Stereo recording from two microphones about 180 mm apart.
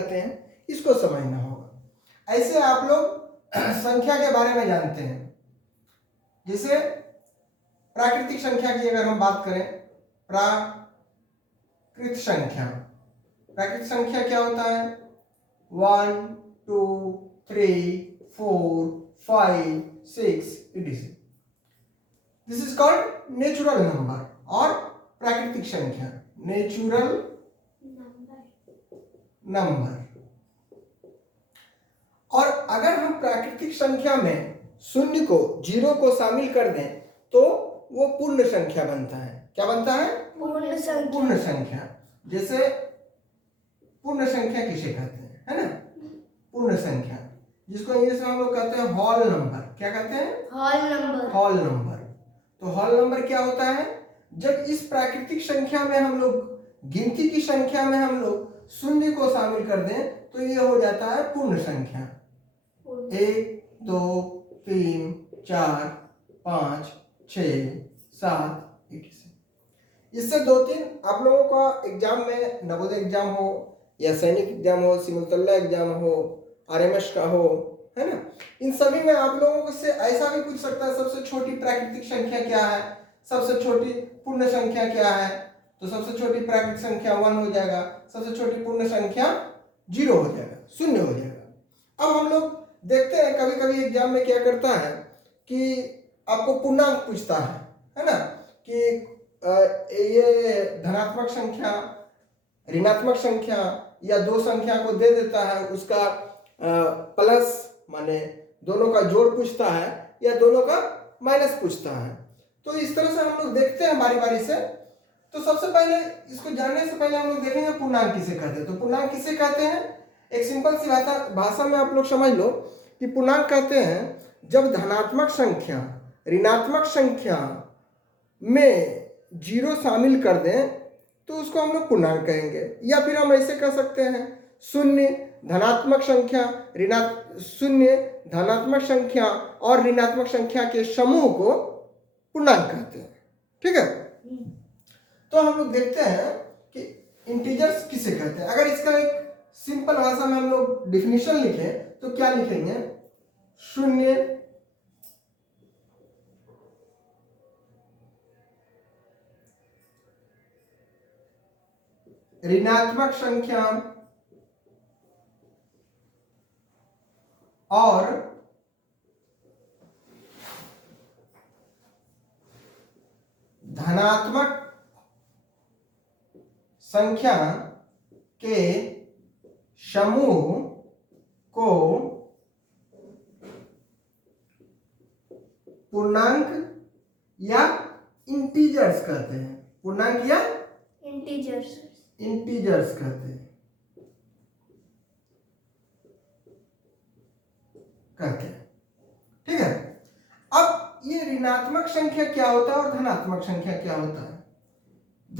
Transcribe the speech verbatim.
हैं, इसको समझना होगा। ऐसे आप लोग संख्या के बारे में जानते हैं, जैसे प्राकृतिक संख्या की अगर हम बात करें, प्राकृत संख्या, प्राकृत संख्या क्या होता है? One two three four five six etc., this is called natural number और प्राकृतिक संख्या, नेचुरल नंबर। और अगर हम प्राकृतिक संख्या में शून्य को, जीरो को शामिल कर दें तो वो पूर्ण संख्या बनता है। क्या बनता है? पूर्ण संख्या। पूर्ण संख्या। जैसे पूर्ण संख्या किसे कहते हैं, है ना? पूर्ण संख्या, जिसको इंग्लिश में हम लोग कहते हैं होल नंबर। क्या कहते हैं? Whole number. Whole number. तो होल नंबर क्या होता है? जब इस प्राकृतिक संख्या में हम लोग, गिनती की संख्या में हम लोग शून्य को शामिल कर दें तो ये हो जाता है पूर्ण संख्या। एक, दो, तीन, चार, पाँच, छः, सात, इक्कीस। इससे दो तीन आप लोगों का एग्जाम में, नवोदय एग्जाम हो या सैनिक एग्जाम हो, सिमुलतल्ला एग्जाम हो, आरएमएस का हो, है ना, इन सभी में आप लोगों से ऐसा भी पूछ सकता है, सबसे छोटी प्राकृतिक संख्या क्या है, सबसे छोटी पूर्ण संख्या क्या है? तो सबसे छोटी प्राकृतिक संख्या वन हो जाएगा, सबसे छोटी पूर्ण संख्या जीरो हो जाएगा, शून्य हो जाएगा। अब हम लोग देखते हैं कभी कभी एग्जाम में क्या करता है कि आपको पूर्णांक पूछता है, है ना, कि ये धनात्मक संख्या, ऋणात्मक संख्या या दो संख्या को दे देता है, उसका प्लस माने दोनों का जोड़ पूछता है या दोनों का माइनस पूछता है। तो इस तरह से हम लोग देखते हैं बारी बारी से। तो सबसे पहले इसको जानने से पहले हम लोग देखेंगे पूर्णांक किसे कहते हैं। तो पूर्णांक किसे कहते हैं? एक सिंपल सी भाषा में आप लोग समझ लो कि पूर्णांक कहते हैं जब धनात्मक संख्या ऋणात्मक संख्या में जीरो शामिल कर दें तो उसको हम लोग पूर्णांक कहेंगे। या फिर हम ऐसे कह सकते हैं शून्य धनात्मक संख्या ऋणात्मक शून्य धनात्मक संख्या और ऋणात्मक संख्या के समूह को पूर्णांक कहते हैं। ठीक है, तो हम लोग देखते हैं कि इंटीजर्स किसे कहते हैं। अगर इसका एक सिंपल भाषा में हम लोग डिफिनीशन लिखें तो क्या लिखेंगे? शून्य ऋणात्मक संख्या और धनात्मक संख्या के समूह को पूर्णांक या इंटीजर्स कहते हैं। पूर्णांक या इंटीजर्स इंटीजर्स कहते हैं कहते हैं ठीक है। अब ये ऋणात्मक संख्या क्या होता है और धनात्मक संख्या क्या होता है?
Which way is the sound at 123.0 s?
5° left (ahead or behind).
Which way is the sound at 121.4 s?
30° left (ahead or behind).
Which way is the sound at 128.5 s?
10° left (ahead or behind).